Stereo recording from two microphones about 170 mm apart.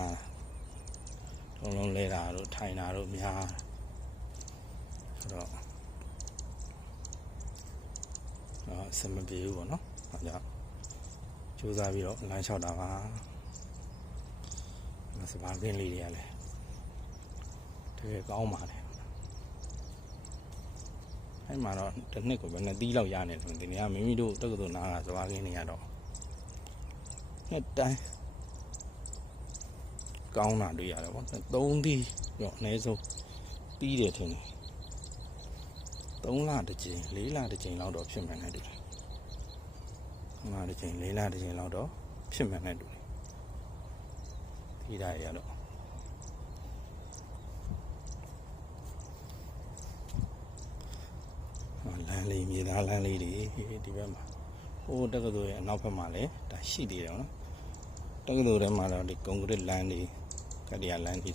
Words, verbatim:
လုံးလုံးလဲတာတို့ထိုင်တာတို့များဆိုတော့အဆင်မပြေဘူးပေါ့နော်အဲကြောင့်ကြိုးစားပြီးတော့လမ်းလျှောက်တာပါစပါးခင်းလေးတွေကလည်းတကယ်ကောင်းပါလေအဲ့မှာတော့တစ်နှစ်ကိုပဲနှစ်သီးလောက်ရနေတယ်ဒီနေ့ကမိမိတို့တက္ကသိုလ်နာကစပါးခင်းနေရတော့နှစ်တိုင်းကောင်းတာတွေ့ရတယ်ပေါ့သုံးသီးရောအနည်းဆုံးပြီးတယ်ထင်တယ်သုံးလတစ်ကြိမ်လေးလတစ်ကြိမ်လောက်တော့ဖြစ်မှန်းနဲ့တူတယ်သုံးလတစ်ကြိမ်လေးလတစ်ကြိမ်လောက်တော့ဖြစ်မှန်းနဲ့တူတယ်ဒီဓာတ်ရတော့လမ်းလေးမြေသားလမ်းလေးတွေဒီဘက်မှာဟိုတက္ကသိုလ်ရဲ့အနောက်ဘက်မှာလည်းဒါရှိသေးတယ်နော်တက္ကသိုလ်ထဲမှာတော့ဒီကွန်ကရစ်လမ်းတွေကတည်းကလမ်းကြီး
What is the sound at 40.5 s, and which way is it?
Speech, 20° left (ahead or behind).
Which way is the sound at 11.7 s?
30° left (ahead or behind).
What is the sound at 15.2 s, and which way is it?
Speech, 25° left (ahead or behind).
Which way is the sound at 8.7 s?
35° left (ahead or behind).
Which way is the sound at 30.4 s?
25° left (ahead or behind).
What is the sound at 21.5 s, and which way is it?
Speech, 30° left (ahead or behind).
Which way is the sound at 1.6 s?
35° left (ahead or behind).